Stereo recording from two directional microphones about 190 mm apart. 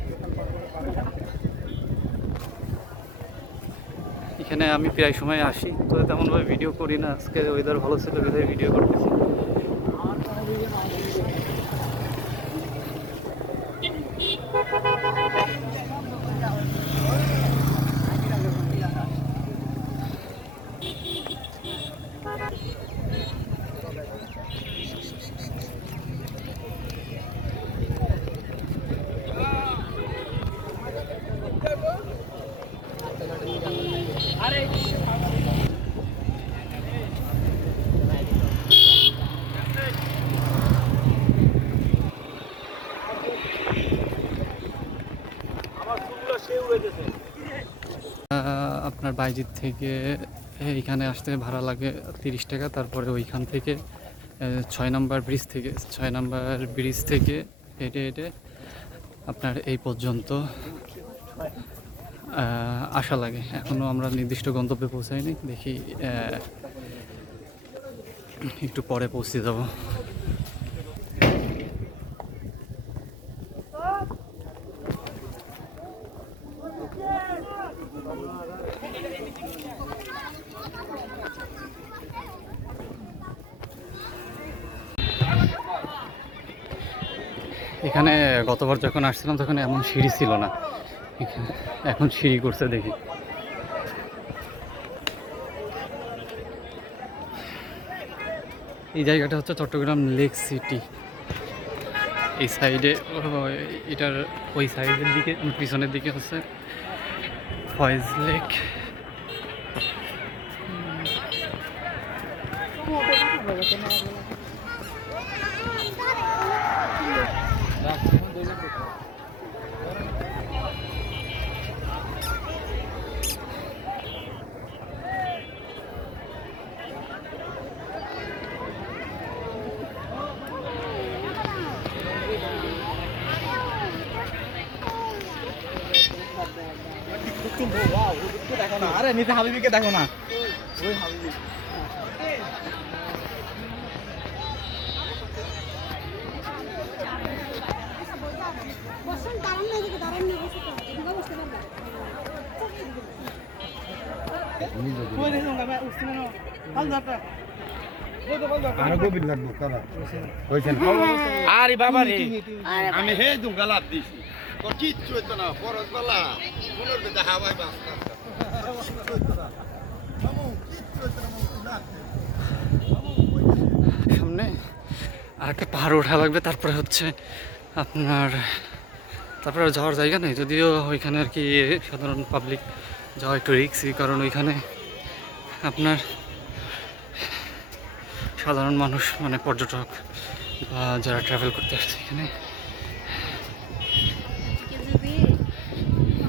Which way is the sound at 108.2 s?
20° right (ahead or behind).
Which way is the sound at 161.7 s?
35° right (ahead or behind).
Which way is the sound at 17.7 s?
20° left (ahead or behind).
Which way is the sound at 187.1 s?
Centre (ahead or behind).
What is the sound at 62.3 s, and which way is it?
Speech, 10° left (ahead or behind).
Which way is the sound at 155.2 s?
40° right (ahead or behind).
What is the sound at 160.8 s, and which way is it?
Speech, 10° left (ahead or behind).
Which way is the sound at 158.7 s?
75° right (ahead or behind).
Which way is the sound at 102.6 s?
10° left (ahead or behind).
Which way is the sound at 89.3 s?
20° right (ahead or behind).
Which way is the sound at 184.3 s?
15° right (ahead or behind).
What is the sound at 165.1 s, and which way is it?
Speech, 25° right (ahead or behind).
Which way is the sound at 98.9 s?
5° right (ahead or behind).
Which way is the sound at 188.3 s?
Centre (ahead or behind).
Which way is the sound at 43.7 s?
35° left (ahead or behind).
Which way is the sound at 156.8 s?
45° right (ahead or behind).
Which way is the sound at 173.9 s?
10° left (ahead or behind).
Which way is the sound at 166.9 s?
45° right (ahead or behind).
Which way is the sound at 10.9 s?
40° left (ahead or behind).